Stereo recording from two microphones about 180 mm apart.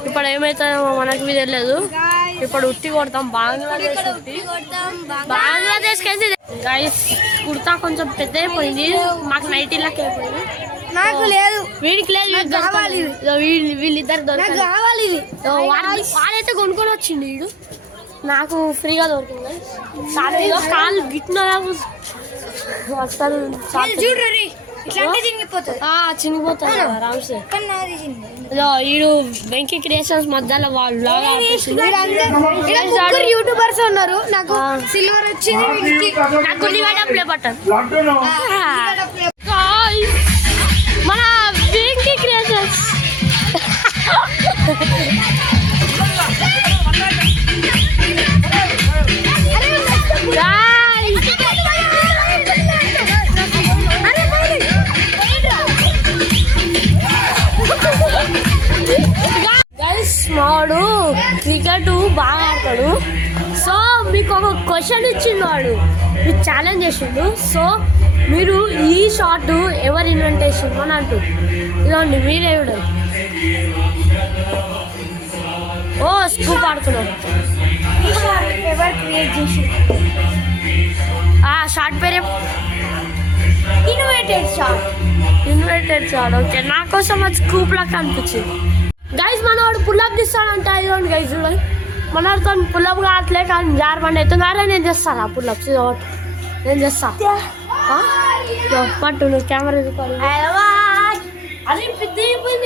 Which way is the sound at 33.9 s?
25° right (ahead or behind).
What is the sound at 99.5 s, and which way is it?
Speech, centre (ahead or behind).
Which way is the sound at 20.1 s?
15° right (ahead or behind).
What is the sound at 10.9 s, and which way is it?
Speech, centre (ahead or behind).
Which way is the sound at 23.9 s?
55° right (ahead or behind).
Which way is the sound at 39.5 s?
Centre (ahead or behind).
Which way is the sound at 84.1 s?
Centre (ahead or behind).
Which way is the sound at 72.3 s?
45° right (ahead or behind).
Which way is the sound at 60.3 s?
10° right (ahead or behind).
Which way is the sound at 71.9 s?
25° right (ahead or behind).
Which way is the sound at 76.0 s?
5° right (ahead or behind).